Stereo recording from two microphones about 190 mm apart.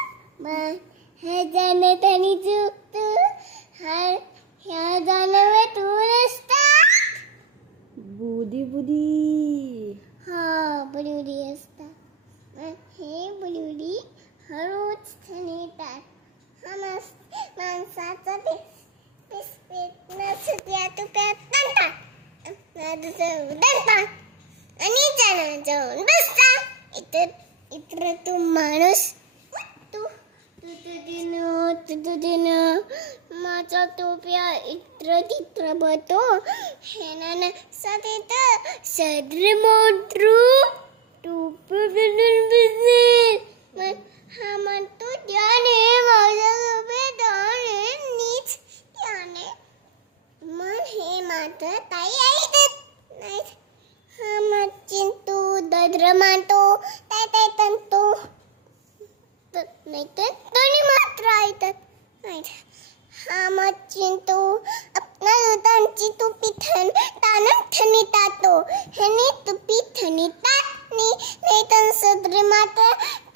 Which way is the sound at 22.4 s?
60° right (ahead or behind).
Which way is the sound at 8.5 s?
30° right (ahead or behind).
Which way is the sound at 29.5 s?
50° right (ahead or behind).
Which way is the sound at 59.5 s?
55° right (ahead or behind).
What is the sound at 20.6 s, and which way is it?
Child singing, 65° right (ahead or behind).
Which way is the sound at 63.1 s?
50° right (ahead or behind).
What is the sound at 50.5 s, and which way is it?
Babbling, 65° right (ahead or behind).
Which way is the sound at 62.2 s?
55° right (ahead or behind).